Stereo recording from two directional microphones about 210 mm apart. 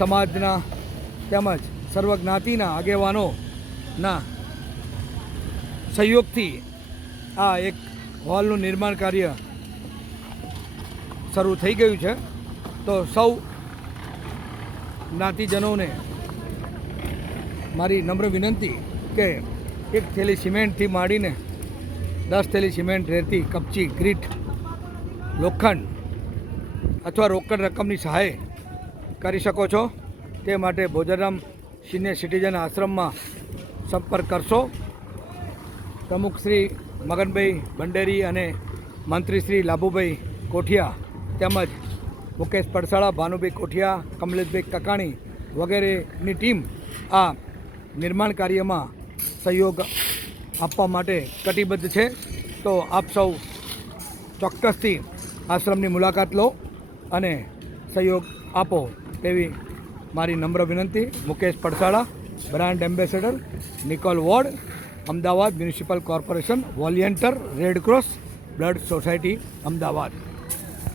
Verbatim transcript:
સમાજના તેમજ સર્વ જ્ઞાતિના આગેવાનોના સહયોગથી આ એક હોલનું નિર્માણ કાર્ય શરૂ થઈ ગયું છે. તો સૌ જ્ઞાતિજનોને મારી નમ્ર વિનંતી કે એક થેલી સિમેન્ટથી માંડીને દસ થેલી સિમેન્ટ, રેતી, કપચી, ગ્રીટ, લોખંડ અથવા રોકડ રકમની સહાય કરી શકો છો. તે માટે ભોજરામ સિનિયર સિટીઝન આશ્રમમાં સંપર્ક કરશો. પ્રમુખ શ્રી મગનભાઈ ભંડેરી અને મંત્રી શ્રી લાભુભાઈ કોઠિયા તેમજ મુકેશ પડસાળા, ભાનુભાઈ કોઠિયા, કમલેશભાઈ કકાણી વગેરેની ટીમ આ નિર્માણ કાર્યમાં સહયોગ આપવા માટે કટિબદ્ધ છે. તો આપ સૌ ચોક્કસથી આશ્રમની મુલાકાત લો અને સહયોગ આપો તેવી મારી નમ્ર વિનંતી. Mukesh Padsala, brand ambassador, Nikol ward, Ahmedabad municipal corporation, volunteer, red cross blood society, Ahmedabad.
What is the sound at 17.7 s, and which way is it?
Speech, 15° left (ahead or behind).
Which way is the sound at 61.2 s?
5° right (ahead or behind).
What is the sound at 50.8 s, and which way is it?
Speech, 10° left (ahead or behind).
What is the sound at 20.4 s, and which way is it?
Speech, 5° left (ahead or behind).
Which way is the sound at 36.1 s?
20° left (ahead or behind).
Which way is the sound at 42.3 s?
15° left (ahead or behind).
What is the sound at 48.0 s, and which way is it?
Speech, 10° left (ahead or behind).